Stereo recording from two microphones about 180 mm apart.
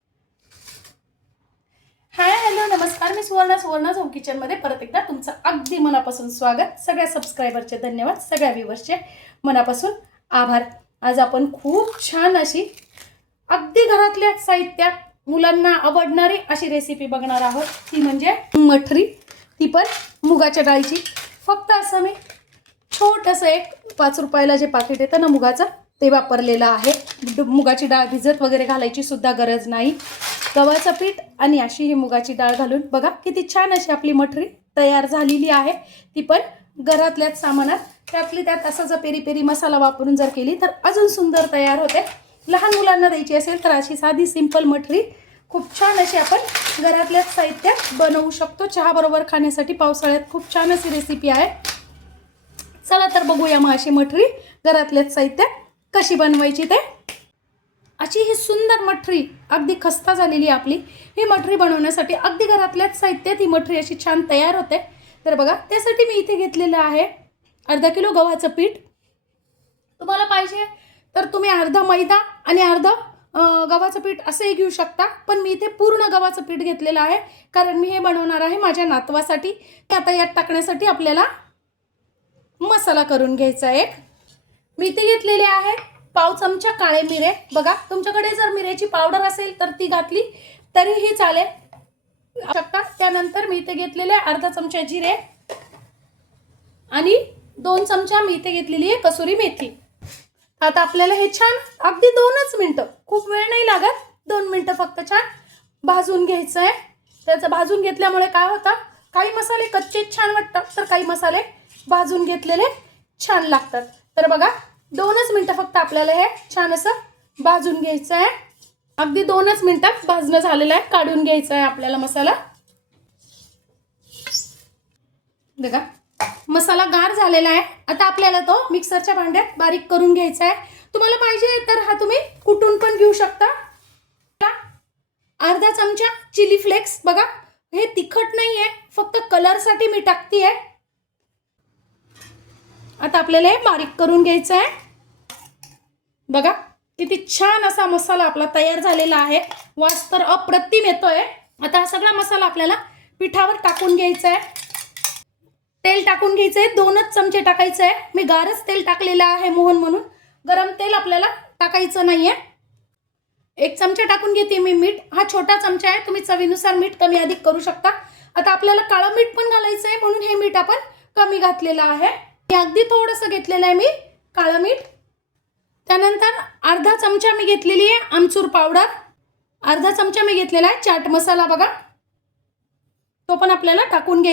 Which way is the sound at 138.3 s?
50° left (ahead or behind).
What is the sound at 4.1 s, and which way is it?
A woman's voice, 30° left (ahead or behind).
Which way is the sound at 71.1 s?
50° left (ahead or behind).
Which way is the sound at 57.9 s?
50° left (ahead or behind).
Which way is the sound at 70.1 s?
40° left (ahead or behind).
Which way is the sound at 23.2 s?
55° left (ahead or behind).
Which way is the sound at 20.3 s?
50° left (ahead or behind).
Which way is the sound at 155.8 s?
55° left (ahead or behind).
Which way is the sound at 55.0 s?
35° left (ahead or behind).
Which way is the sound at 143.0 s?
40° left (ahead or behind).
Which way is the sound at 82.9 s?
65° left (ahead or behind).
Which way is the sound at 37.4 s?
40° left (ahead or behind).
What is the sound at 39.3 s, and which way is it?
A woman's voice, 55° left (ahead or behind).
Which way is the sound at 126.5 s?
55° left (ahead or behind).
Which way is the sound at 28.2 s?
30° left (ahead or behind).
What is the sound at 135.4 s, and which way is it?
A woman's voice, 50° left (ahead or behind).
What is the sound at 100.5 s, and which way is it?
Speech, 20° right (ahead or behind).